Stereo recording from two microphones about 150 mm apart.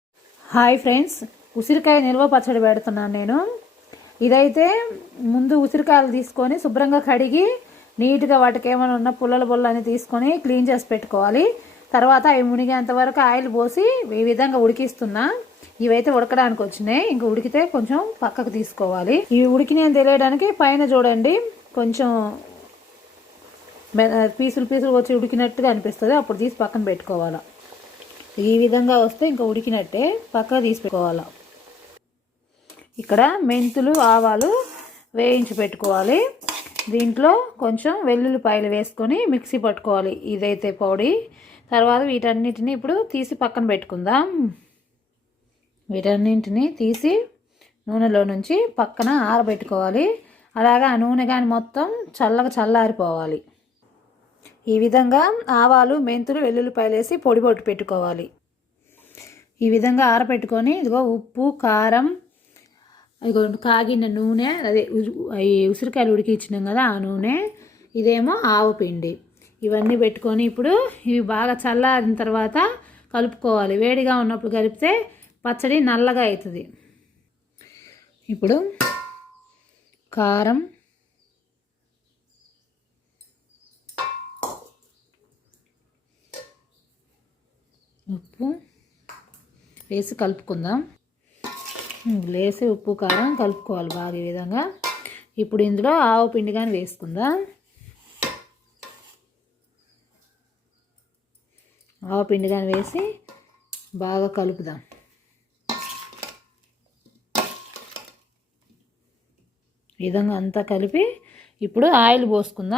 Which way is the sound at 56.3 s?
15° left (ahead or behind).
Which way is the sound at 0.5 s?
15° left (ahead or behind).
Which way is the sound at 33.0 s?
10° left (ahead or behind).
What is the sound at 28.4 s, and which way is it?
Speech, 20° left (ahead or behind).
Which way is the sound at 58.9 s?
15° left (ahead or behind).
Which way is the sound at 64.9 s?
10° left (ahead or behind).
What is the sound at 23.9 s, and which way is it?
Speech, 20° left (ahead or behind).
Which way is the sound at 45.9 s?
5° left (ahead or behind).